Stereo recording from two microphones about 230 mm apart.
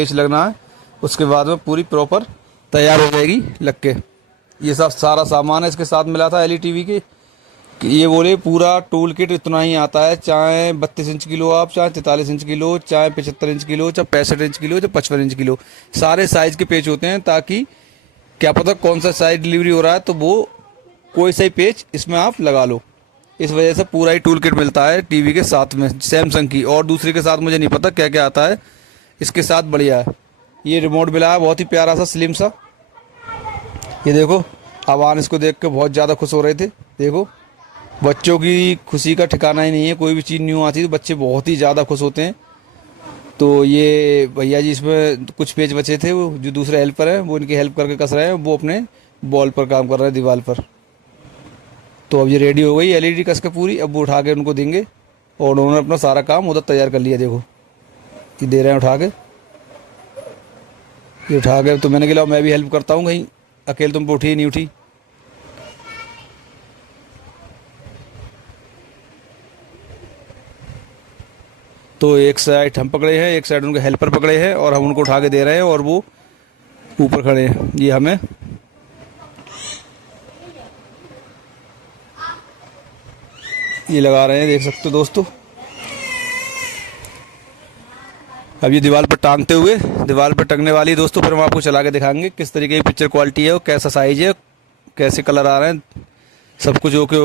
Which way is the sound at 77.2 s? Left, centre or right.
Right.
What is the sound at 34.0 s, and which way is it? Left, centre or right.
A man's voice, right.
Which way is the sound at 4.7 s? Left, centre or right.
Right.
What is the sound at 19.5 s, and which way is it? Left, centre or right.
A man's voice, right.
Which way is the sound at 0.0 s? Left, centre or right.
Right.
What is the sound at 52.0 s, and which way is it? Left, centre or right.
Speech, right.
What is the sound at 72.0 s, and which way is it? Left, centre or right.
Speech, right.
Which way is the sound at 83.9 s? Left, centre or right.
Right.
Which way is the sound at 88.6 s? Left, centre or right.
Right.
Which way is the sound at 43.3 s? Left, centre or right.
Right.